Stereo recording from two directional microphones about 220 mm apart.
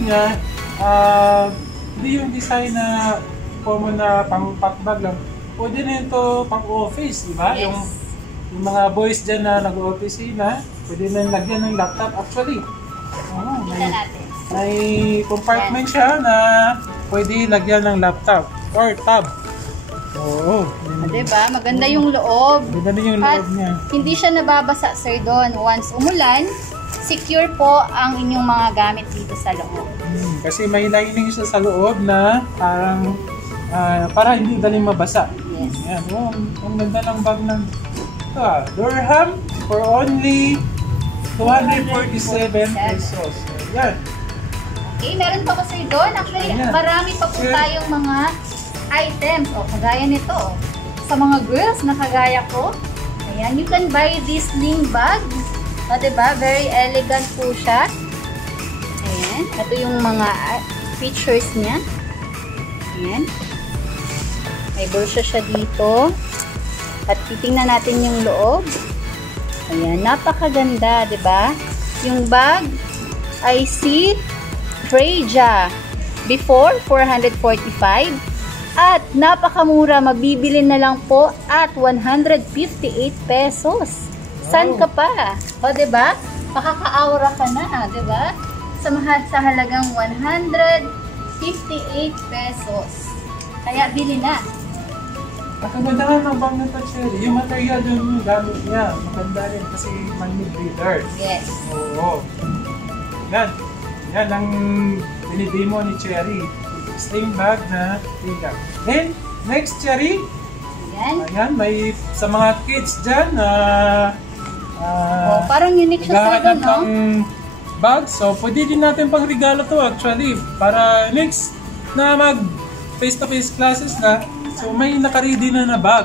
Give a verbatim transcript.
Nga, uh, hindi yung design na common na pang packbag lang. Pwede na ito pang office, di ba? Yes. Yung, yung mga boys dyan na nag-opisina, pwede na lagyan ng laptop. Actually, oh, may, may compartment yan siya na pwede lagyan ng laptop or tab. Oo. Ah, diba? Maganda yung loob. Maganda yung loob niya. Hindi siya nababasa, sir, doon. Once umulan, secure po ang inyong mga gamit dito sa loob. Hmm, kasi may lining siya sa loob na parang uh, para hindi daling mabasa. Yes. Yan. Oh, ang ganda ng bag ng ito ah. Durham for only two hundred forty-seven pesos. Yan. Okay, meron pa kasi doon. Actually, ayan. Marami pa po tayong mga items. O, kagaya nito. O. Sa mga girls na kagaya ko. Ayan, you can buy this sling bag. O, diba? Very elegant po siya. Ayan. Ito yung mga features niya. Ayan. May bulsa siya dito. At titingnan natin yung loob. Ayan. Napakaganda, diba? Yung bag I see Freja. Before, four hundred forty-five. At napakamura. Mabibili na lang po at one hundred fifty-eight pesos. San ka pa? O, diba? Makaka-aura ka na, diba? Sa, sa halagang one hundred fifty-eight pesos. Kaya, bili na. Maganda nga ng bag na ito, Cherry. Yung material yung gamit niya. Maganda rin kasi manipulator. Yes. Oo. Yan. Yan ang binidemo ni Cherry. Sling bag na tingnan. Then, next, Cherry. Ayan. Ayan, may sa mga kids dyan na uh, oh, parang unique siya sa no? Bag. So, pwede din natin pang regalo to actually. Para next na mag face-to-face classes na, so may nakaready na na bag.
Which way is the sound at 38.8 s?
15° left (ahead or behind).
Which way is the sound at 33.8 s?
15° left (ahead or behind).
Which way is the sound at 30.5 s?
35° left (ahead or behind).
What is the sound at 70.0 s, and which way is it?
A woman's voice, 5° left (ahead or behind).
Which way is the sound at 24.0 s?
20° right (ahead or behind).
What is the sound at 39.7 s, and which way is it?
Speech, centre (ahead or behind).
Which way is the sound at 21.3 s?
25° right (ahead or behind).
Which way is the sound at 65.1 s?
10° left (ahead or behind).